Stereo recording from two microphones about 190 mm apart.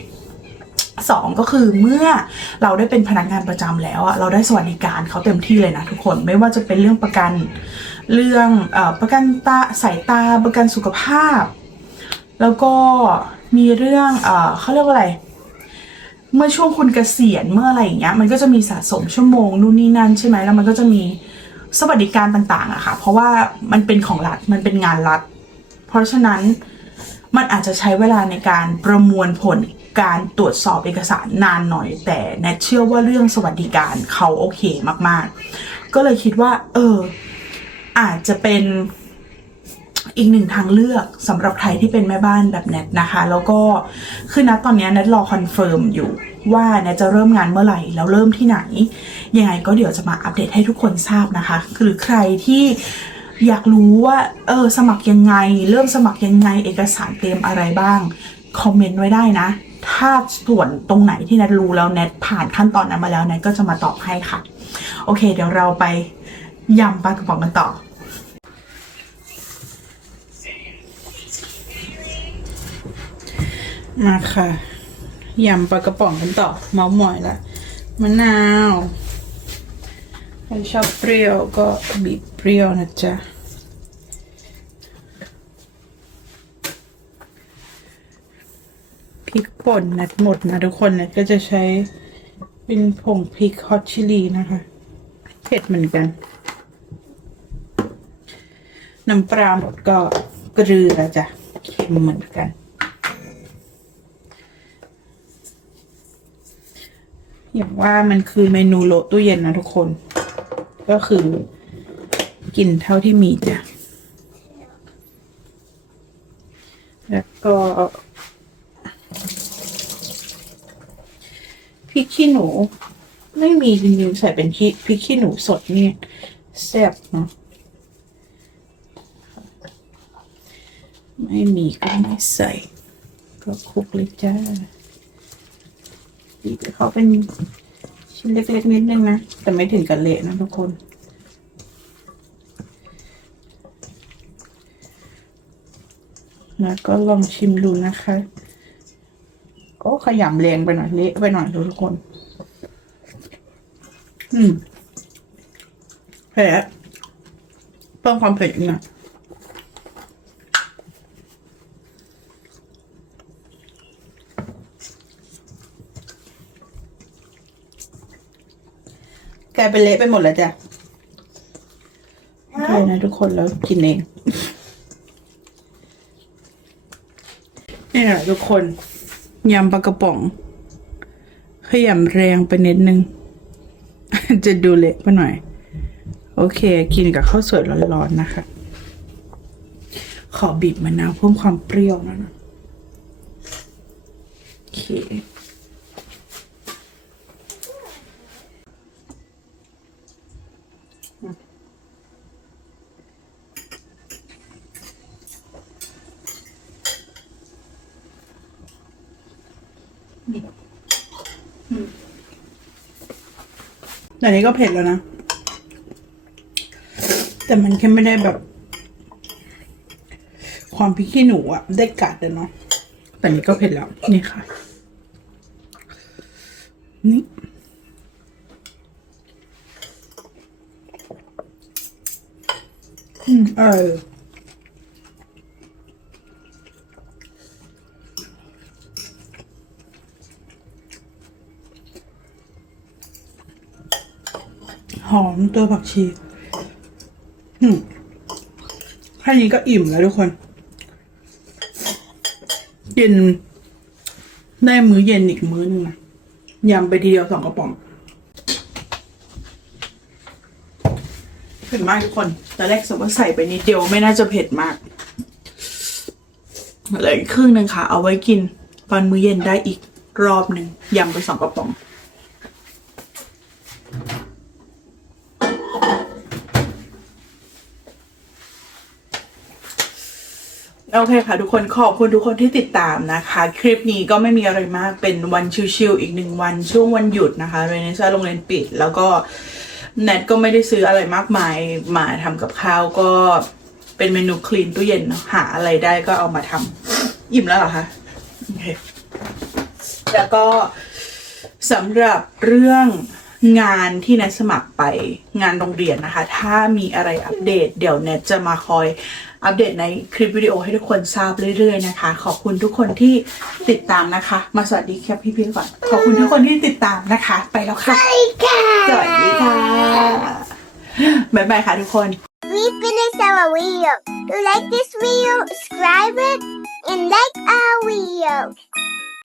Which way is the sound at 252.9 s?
65° right (ahead or behind).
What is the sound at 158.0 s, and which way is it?
Speech, 65° right (ahead or behind).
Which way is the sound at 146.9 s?
65° right (ahead or behind).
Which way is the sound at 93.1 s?
75° right (ahead or behind).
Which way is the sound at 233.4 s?
60° right (ahead or behind).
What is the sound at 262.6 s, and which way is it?
Speech, 10° left (ahead or behind).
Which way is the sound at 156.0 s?
65° right (ahead or behind).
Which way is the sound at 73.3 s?
60° right (ahead or behind).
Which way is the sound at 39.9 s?
Centre (ahead or behind).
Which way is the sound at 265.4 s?
Centre (ahead or behind).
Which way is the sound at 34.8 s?
Centre (ahead or behind).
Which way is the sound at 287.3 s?
Centre (ahead or behind).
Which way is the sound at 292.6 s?
5° right (ahead or behind).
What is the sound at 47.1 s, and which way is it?
Speech, 5° right (ahead or behind).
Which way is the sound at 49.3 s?
5° right (ahead or behind).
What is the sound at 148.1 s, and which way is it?
Speech, 70° right (ahead or behind).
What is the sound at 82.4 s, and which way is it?
Speech, 70° right (ahead or behind).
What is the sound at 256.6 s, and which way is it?
Speech, 60° right (ahead or behind).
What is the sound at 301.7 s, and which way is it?
Speech, centre (ahead or behind).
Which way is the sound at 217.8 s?
60° right (ahead or behind).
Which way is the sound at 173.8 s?
65° right (ahead or behind).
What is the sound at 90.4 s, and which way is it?
Speech, 70° right (ahead or behind).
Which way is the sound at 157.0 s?
65° right (ahead or behind).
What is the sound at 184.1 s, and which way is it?
Speech, 55° right (ahead or behind).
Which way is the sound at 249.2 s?
60° right (ahead or behind).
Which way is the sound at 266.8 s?
5° left (ahead or behind).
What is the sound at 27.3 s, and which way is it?
Speech, centre (ahead or behind).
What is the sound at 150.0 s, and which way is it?
Speech, 70° right (ahead or behind).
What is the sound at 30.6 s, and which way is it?
Speech, 5° right (ahead or behind).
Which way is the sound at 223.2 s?
65° right (ahead or behind).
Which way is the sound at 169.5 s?
70° right (ahead or behind).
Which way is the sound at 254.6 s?
70° right (ahead or behind).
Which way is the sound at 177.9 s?
75° right (ahead or behind).